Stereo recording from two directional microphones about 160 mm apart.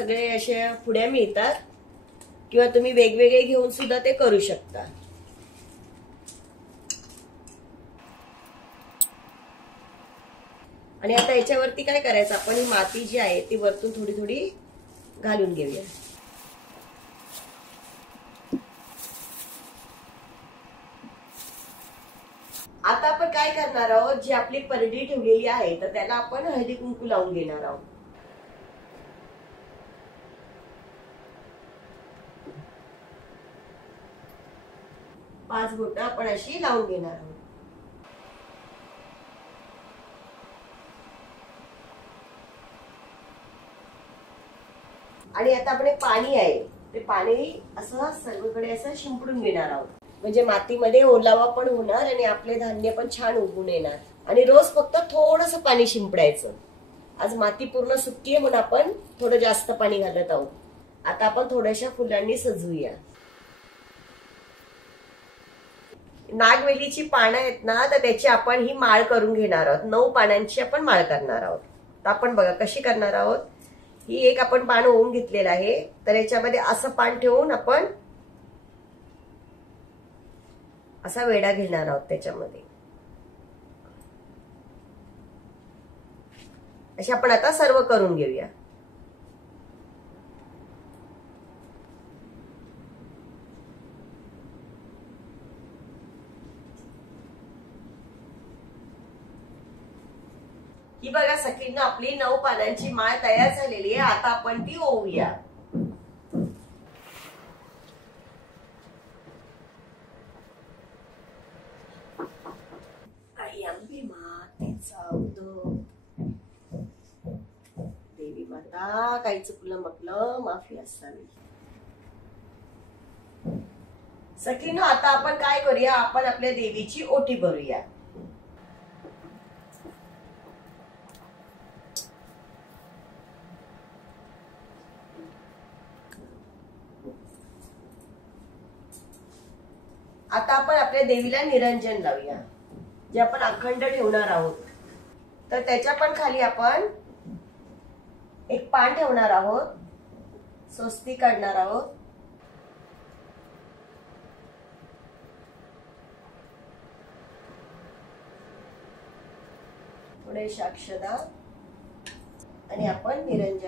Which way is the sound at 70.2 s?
10° left (ahead or behind).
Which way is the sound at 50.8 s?
40° left (ahead or behind).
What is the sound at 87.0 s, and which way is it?
A woman's voice, 15° left (ahead or behind).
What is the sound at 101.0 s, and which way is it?
A woman's voice, 10° left (ahead or behind).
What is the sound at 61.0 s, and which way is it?
A woman's voice, 60° left (ahead or behind).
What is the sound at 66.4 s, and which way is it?
A woman's voice, 10° left (ahead or behind).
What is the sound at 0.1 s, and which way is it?
Speech, 55° left (ahead or behind).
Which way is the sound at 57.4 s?
40° left (ahead or behind).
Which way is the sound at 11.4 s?
60° left (ahead or behind).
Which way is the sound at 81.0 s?
15° left (ahead or behind).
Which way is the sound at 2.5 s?
55° left (ahead or behind).